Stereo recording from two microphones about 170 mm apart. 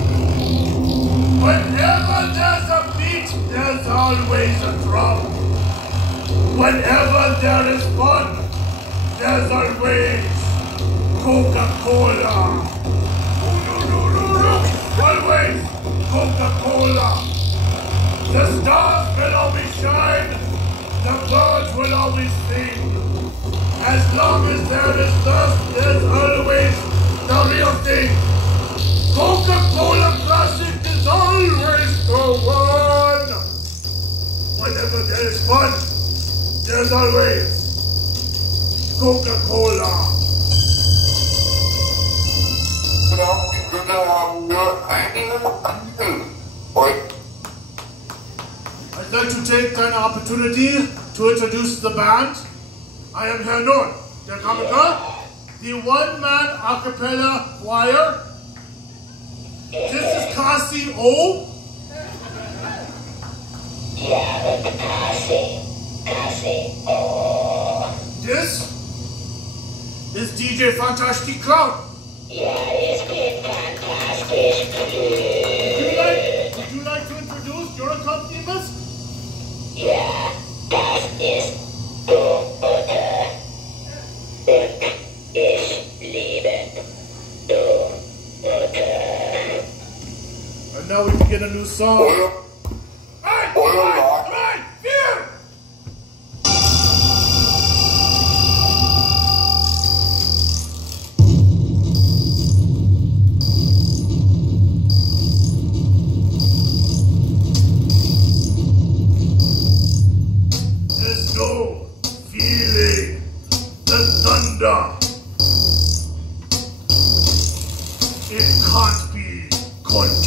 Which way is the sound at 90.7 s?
65° right (ahead or behind).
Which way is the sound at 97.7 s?
40° right (ahead or behind).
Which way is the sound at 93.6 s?
50° right (ahead or behind).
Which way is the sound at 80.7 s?
Centre (ahead or behind).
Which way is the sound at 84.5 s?
60° right (ahead or behind).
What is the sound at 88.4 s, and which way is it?
Radio, 70° right (ahead or behind).